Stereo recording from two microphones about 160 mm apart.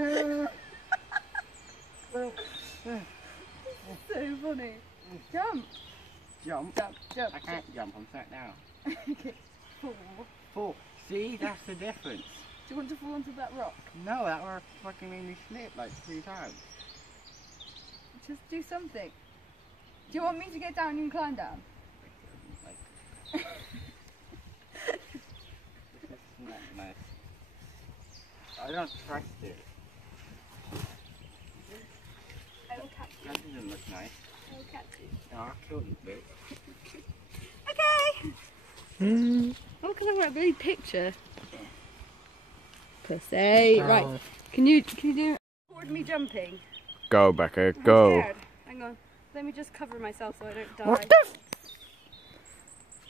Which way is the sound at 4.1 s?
15° right (ahead or behind).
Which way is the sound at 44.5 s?
65° left (ahead or behind).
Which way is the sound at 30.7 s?
15° right (ahead or behind).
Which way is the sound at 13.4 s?
10° right (ahead or behind).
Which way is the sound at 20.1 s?
10° right (ahead or behind).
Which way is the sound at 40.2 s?
55° left (ahead or behind).